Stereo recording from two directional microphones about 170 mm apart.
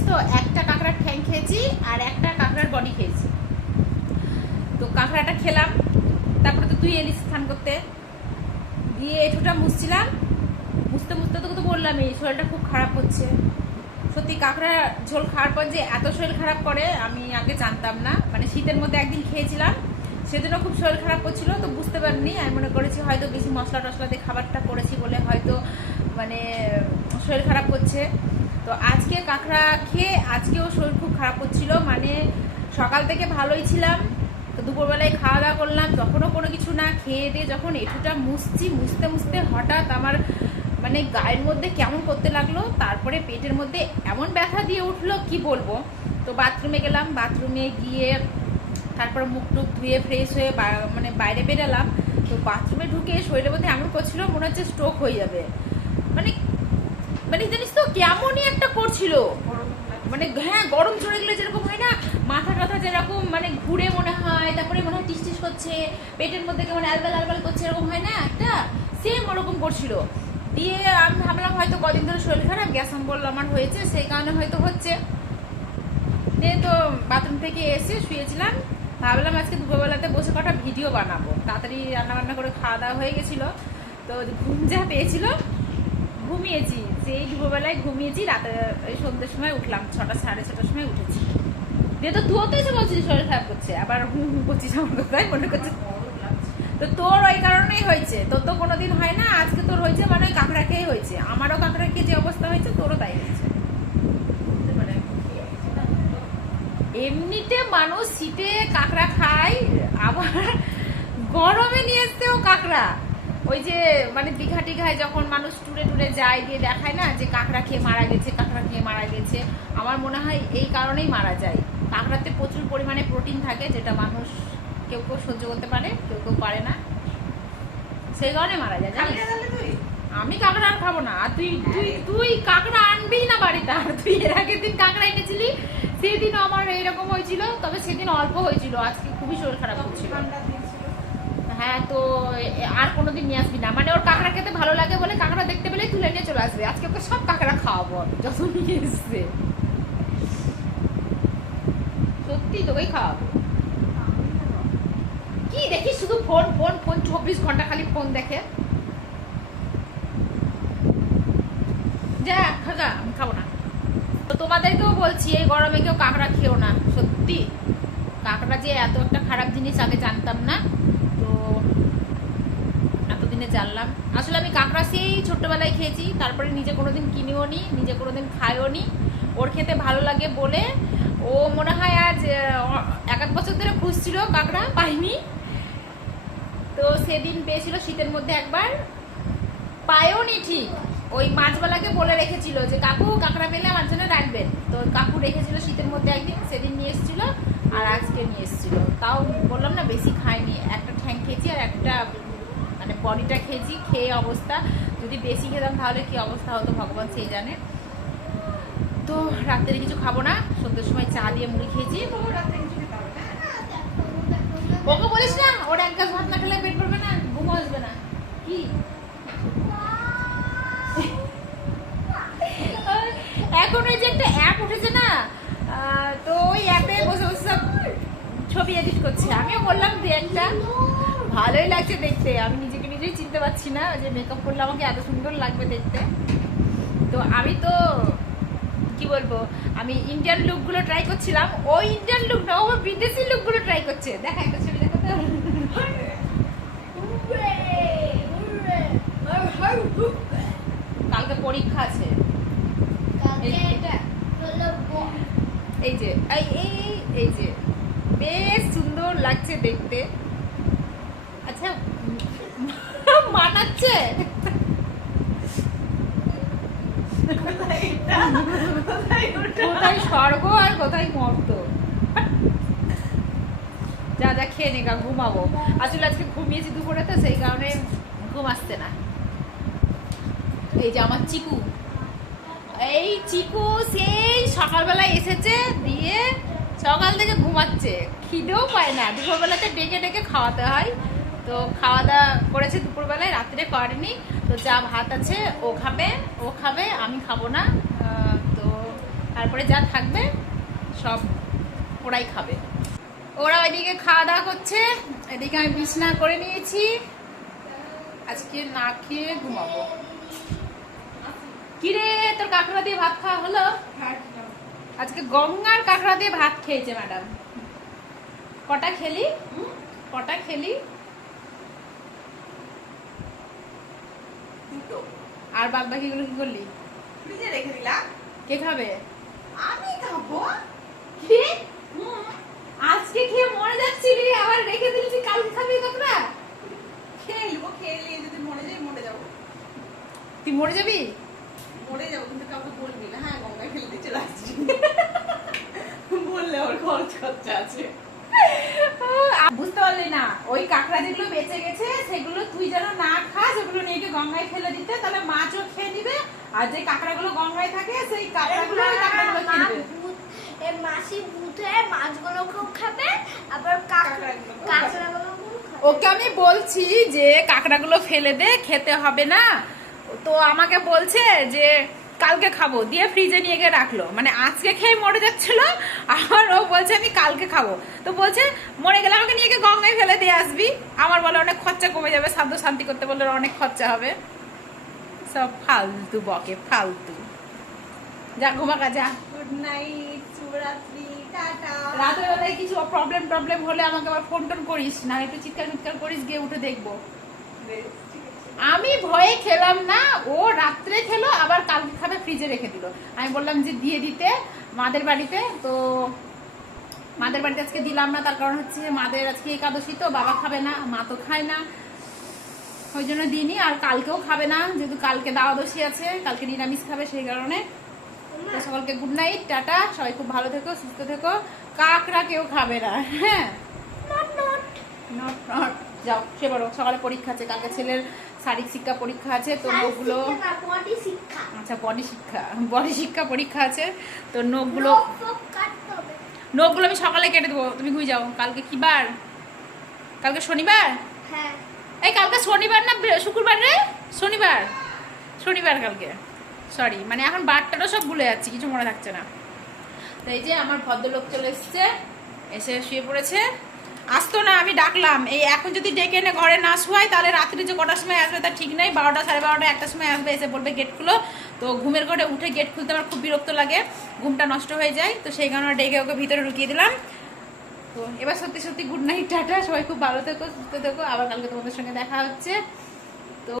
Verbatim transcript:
তো একটা কাঁকড়ার ঠ্যাং খেয়েছি আর একটা কাঁকড়ার বডি খেয়েছি। তো কাঁকড়াটা খেলাম, তারপরে তো তুই এলিস স্নান করতে গিয়ে এটুটা মুছছিলাম, মুছতে মুছতে তোকে তো বললাম এই শরীরটা খুব খারাপ হচ্ছে। সত্যি কাঁকড়া ঝোল খাওয়ার পর যে এত শরীর খারাপ করে আমি আগে জানতাম না। মানে শীতের মধ্যে একদিন খেয়েছিলাম, সেজন্য খুব শরীর খারাপ করছিল, তো বুঝতে পারিনি। আমি মনে করেছি হয়তো বেশি মশলা টশলা দিয়ে খাবারটা করেছি বলে হয়তো মানে শরীর খারাপ করছে। তো আজকে কাঁকড়া খেয়ে আজকেও শরীর খুব খারাপ করছিল। মানে সকাল থেকে ভালোই ছিলাম, তো দুপুরবেলায় খাওয়া দাওয়া করলাম, তখনও কোনো কিছু না খেয়ে দিয়ে যখন এটুটা মুছছি, মুছতে মুছতে হঠাৎ আমার মানে গায়ের মধ্যে কেমন করতে লাগলো, তারপরে পেটের মধ্যে এমন ব্যথা দিয়ে উঠলো কি বলবো। তো বাথরুমে গেলাম, বাথরুমে গিয়ে তারপর মুখ টুক ধুয়ে ফ্রেশ হয়ে মানে বাইরে বেরালাম। তো বাথরুমে ঢুকে শরীরের মধ্যে এমন করছিল মনে হচ্ছে স্ট্রোক হয়ে যাবে। মানে মানে জানিস তো কেমনই একটা করছিল, মানে হ্যাঁ গরম চড়ে গেলে যেরকম হয় না, মাথা টাথা যেরকম মানে ঘুরে মনে হয়, তারপরে মনে হয় টিস টিস করছে, পেটের মধ্যে কেমন আলবাল আলবাল করছে, এরকম হয় না একটা, সেম ওরকম করছিল। দিয়ে আমি ভাবলাম হয়তো কদিন ধরে শরীর খারাপ, গ্যাস অম্বল আমার হয়েছে, সেই কারণে হয়তো হচ্ছে। দিয়ে তো বাথরুম থেকে এসে শুয়েছিলাম, ভাবলাম আজকে দুপুরবেলাতে বসে কটা ভিডিও বানাবো, তাড়াতাড়ি রান্নাবান্না করে খাওয়া দাওয়া হয়ে গেছিলো। তো ঘুম যা পেয়েছিল ঘুমিয়েছি, সেই দুপুরবেলায় ঘুমিয়েছি, রাতে ওই সন্ধ্যের সময় উঠলাম, ছটা সাড়ে ছটার সময় উঠেছি। দিয়ে তো তুইও তো এসে বলছিস শরীর খারাপ করছে, আবার হুম হুম করছিস আমার কথাই মনে করছে। তো তোর ওই কারণেই হয়েছে, তোর তো কোনোদিন হয় না, আজকে তোর হয়েছে মানে ওই কাঁকড়া খেয়ে হয়েছে। আমারও কাঁকড়া খেয়ে যে অবস্থা হয়েছে তোরও তাই হয়েছে। এমনিতে মানুষ শীতে কাঁকড়া খায়, আবার গরমে নিয়ে এসছেও কাঁকড়া। ওই যে মানে দীঘা টিঘায় যখন মানুষ টুরে টুরে যায়, গিয়ে দেখায় না যে কাঁকড়া খেয়ে মারা গেছে, কাঁকড়া খেয়ে মারা গেছে। আমার মনে হয় এই কারণেই মারা যায়। কাঁকড়াতে প্রচুর পরিমাণে প্রোটিন থাকে, যেটা মানুষ কেউ কেউ সহ্য করতে পারে, কেউ কেউ পারে না, সেই কারণে মারা যায়। আমি কাঁকড়া আর খাবো না। আর তুই তুই তুই কাঁকড়া আনবি না বাড়িতে। আর তুই এর আগের দিন কাঁকড়া এনেছিলি, সেদিন আমার এইরকম হয়েছিল, তবে সেদিন অল্প হয়েছিল, আজকে খুবই শরীর খারাপ হচ্ছিল। হ্যাঁ, তো আর কোনোদিন নিয়ে আসবি না। মানে ওর কাঁকড়া খেতে ভালো লাগে বলে কাঁকড়া দেখতে পেলেই তুলে নিয়ে চলে আসবে। আজকে ওকে সব কাঁকড়া খাওয়াবো যত নিয়ে এসছে, সত্যি তোকেই খাওয়াবো। কি দেখিস শুধু ফোন ফোন ফোন, চব্বিশ ঘন্টা খালি ফোন দেখে। যা খাগা, আমি খাবো না। তো তোমাদেরকেও বলছি এই গরমে কেউ কাঁকড়া খেও না। সত্যি কাঁকড়া যে এত একটা খারাপ জিনিস আগে জানতাম না, তো এতদিনে জানলাম। আসলে আমি কাঁকড়া সেই ছোট্টবেলায় খেয়েছি, তারপরে নিজে কোনোদিন কিনেও নি, নিজে কোনোদিন খাইও নি। ওর খেতে ভালো লাগে বলে ও মনে হয় আজ এক এক বছর ধরে খুঁজছিল কাঁকড়া, পাইনি। তো সেদিন পেয়েছিল শীতের মধ্যে একবার, পায়ও নি ঠিক। ওই মাছওয়ালাকে বলে রেখেছিল যে কাকু কাঁকড়া পেলে আমার জন্য রাখবেন। তো কাকু রেখেছিল শীতের মধ্যে একদিন, সেদিন নিয়ে এসেছিল আর আজকে নিয়ে এসেছিল। তাও বললাম না বেশি খাইনি, একটা ঠ্যাং খেয়েছি আর একটা মানে বডিটা খেয়েছি। খেয়ে অবস্থা, যদি বেশি খেতাম তাহলে কি অবস্থা হতো ভগবান সেই জানে। তো রাত্রে কিছু খাবো না, সন্ধ্যের সময় চা দিয়ে মুড়ি খেয়েছি। ওকে বলিস না ওর এক গাছ ভাত না খেলে পেট ভরবে না, ঘুম আসবে না। কি এখন ওই যে একটা অ্যাপ উঠেছে না, তো ওই অ্যাপে বসে বসে সব ছবি এডিট করছে। আমিও বললাম দু একটা, ভালোই লাগছে দেখতে। আমি নিজেকে নিজেই চিনতে পারছি না যে মেকআপ করলে আমাকে এত সুন্দর লাগবে দেখতে। তো আমি তো কি বলবো, আমি ইন্ডিয়ান লুকগুলো ট্রাই করছিলাম, ওই ইন্ডিয়ান লুক না, ও বিদেশি লুকগুলো ট্রাই করছে। দেখা একটা ছবি, দেখা কালকে পরীক্ষা আছে। এই যে এই এই যে বেশ সুন্দর লাগছে দেখতে। আচ্ছা মানাচ্ছে কোথায় স্বর্গ আর কোথায় মর্ত। যা যা খেয়ে নে, ঘুমাবো। আসলে আজকে ঘুমিয়েছি দুপুরে তো সেই কারণে ঘুম আসছে না। এই যে আমার চিকু, এই চিকু সেই সকালবেলায় এসেছে, দিয়ে সকাল থেকে ঘুমাচ্ছে, খিদেও পায় না। দুপুরবেলাতে ডেকে ডেকে খাওয়াতে হয়, তো খাওয়া দাওয়া করেছে দুপুরবেলায়, রাত্রে করেনি। তো যা ভাত আছে ও খাবে, ও খাবে, আমি খাবো না। তো তারপরে যা থাকবে সব ওরাই খাবে। ওরা ওইদিকে খাওয়া দাওয়া করছে, এদিকে আমি বিছানা করে নিয়েছি। আজকে না খেয়ে ঘুমাবো। কিরে তোর কাঁকড়া দিয়ে ভাত খাওয়া হলো? আজকে গঙ্গার কাঁকড়া দিয়ে ভাত খেয়েছে ম্যাডাম। কটা খেলি? কটা খেলি? আর বাদ বাকি গুলো কি করলি? ফ্রিজে রেখে দিলাম। কে খাবে? আমি খাবো। কি আজকে খেয়ে মরে যাচ্ছিলি, আবার রেখে দিলি, তুই কালকে খাবি কাঁকড়া? খেয়ে নিবো, খেয়ে নিয়ে যদি মরে যাই মরে যাবো। তুই মরে যাবি? মরে যাবো, কিন্তু কাউকে বলবি না। হ্যাঁ, গঙ্গায় ফেলে দিয়ে চলে আসছি। বললে আমার খরচ খরচা আছে। বুঝতে পারলি না? ওই কাঁকড়া যেগুলো বেঁচে গেছে সেগুলো তুই যেন না খাস, ওগুলো নিয়ে গিয়ে গঙ্গায় ফেলে দিতে, তাহলে মাছও খেয়ে নিবে। আর যে কাঁকড়াগুলো গঙ্গায় থাকে সেই কাঁকড়াগুলো ওই কাঁকড়াগুলো খেয়ে নেবে। এই মাছি ভূতে মাছগুলোকেও খাবে, আবার কাঁকড়াগুলো কাঁকড়াগুলো। ওকে আমি বলছি যে কাঁকড়াগুলো ফেলে দে, খেতে হবে না। তো আমাকে বলছে যে কালকে খাবো, দিয়ে ফ্রিজে নিয়ে গিয়ে রাখলো। মানে আজকে খেয়ে মরে যাচ্ছিল, আর ও বলছে আমি কালকে খাবো। তো বলছে মরে গেলে আমাকে নিয়ে গিয়ে গঙ্গায় ফেলে দিয়ে আসবি। আমার বলে অনেক খরচা কমে যাবে, সাধ্য শান্তি করতে বললে অনেক খরচা হবে। সব ফালতু বকে, ফালতু। যা ঘুমা যা। গুড নাইট, শুভরাত্রি, টাটা। রাতের বেলায় কিছু প্রবলেম টবলেম হলে আমাকে আবার ফোন টোন করিস না, একটু চিৎকার মিৎকার করিস, গিয়ে উঠে দেখবো। আমি ভয়ে খেলাম না, ও রাত্রে খেলো, আবার কালকে খাবে ফ্রিজে রেখে দিল। আমি বললাম যে দিয়ে দিতে মাদের বাড়িতে, তো মাদের বাড়িতে আজকে দিলাম না। তার কারণ হচ্ছে মাদের আজকে একাদশী, তো বাবা খাবে না, মা তো খায় না, ওই জন্য দিইনি। আর কালকেও খাবে না, যেহেতু কালকে দ্বাদশী আছে, কালকে নিরামিষ খাবে, সেই কারণে। সকলকে গুড নাইট, টাটা। সবাই খুব ভালো থেকো, সুস্থ থেকো। কাকড়া কেউ খাবে না। হ্যাঁ, নট নট নট নট। যাও সে বড়, সকালে পরীক্ষা আছে, কালকে ছেলের শারীরিক শিক্ষা পরীক্ষা আছে, তো নোকগুলো আচ্ছা বডি শিক্ষা বডি শিক্ষা পরীক্ষা আছে, তো নোকগুলো নোকগুলো আমি সকালে কেটে দেবো। তুমি ঘুমিয়ে যাও। কালকে কি বার? কালকে শনিবার। হ্যাঁ, এই কালকে শনিবার না শুক্রবার রে? শনিবার, শনিবার কালকে। সরি, মানে এখন বারটারও সব ভুলে যাচ্ছি, কিছু মনে থাকছে না। তো এই যে আমার ভদ্রলোক চলে এসছে, এসে শুয়ে পড়েছে। আসতো না, আমি ডাকলাম। এই এখন যদি ডেকে এনে ঘরে না শোয়াই, তাহলে রাত্রি যে কটার সময় আসবে তার ঠিক নাই। বারোটা সাড়ে বারোটা একটার সময় আসবে, এসে বলবে গেট খুলো। তো ঘুমের ঘরে উঠে গেট খুলতে আমার খুব বিরক্ত লাগে, ঘুমটা নষ্ট হয়ে যায়। তো সেই কারণে ডেকে ওকে ভিতরে ঢুকিয়ে দিলাম। তো এবার সত্যি সত্যি গুড নাইট, টাটা। সবাই খুব ভালো থেকো, সুস্থ থেকো। আবার কালকে তোমাদের সঙ্গে দেখা হচ্ছে।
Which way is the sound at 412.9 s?
10° left (ahead or behind).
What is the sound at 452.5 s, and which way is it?
A woman's voice, 5° right (ahead or behind).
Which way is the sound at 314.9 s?
10° left (ahead or behind).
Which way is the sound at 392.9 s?
15° left (ahead or behind).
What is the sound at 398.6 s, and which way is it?
A child's voice, 10° left (ahead or behind).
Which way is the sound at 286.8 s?
Centre (ahead or behind).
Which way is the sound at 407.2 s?
10° left (ahead or behind).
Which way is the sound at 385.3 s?
15° left (ahead or behind).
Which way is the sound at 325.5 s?
15° left (ahead or behind).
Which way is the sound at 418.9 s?
10° left (ahead or behind).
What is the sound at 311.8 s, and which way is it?
A woman's voice, 5° left (ahead or behind).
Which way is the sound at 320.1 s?
10° left (ahead or behind).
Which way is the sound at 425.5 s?
15° left (ahead or behind).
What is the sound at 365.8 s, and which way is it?
A woman's voice, 20° left (ahead or behind).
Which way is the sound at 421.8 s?
10° left (ahead or behind).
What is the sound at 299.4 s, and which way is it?
A woman's voice, 5° left (ahead or behind).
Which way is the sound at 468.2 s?
5° left (ahead or behind).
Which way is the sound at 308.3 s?
10° left (ahead or behind).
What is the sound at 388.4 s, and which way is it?
A child's voice, 15° left (ahead or behind).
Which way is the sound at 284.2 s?
10° left (ahead or behind).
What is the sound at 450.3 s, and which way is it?
A woman's voice, 20° right (ahead or behind).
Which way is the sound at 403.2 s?
10° left (ahead or behind).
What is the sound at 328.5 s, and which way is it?
A woman's voice, 15° left (ahead or behind).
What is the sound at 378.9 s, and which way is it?
A woman's voice, 10° left (ahead or behind).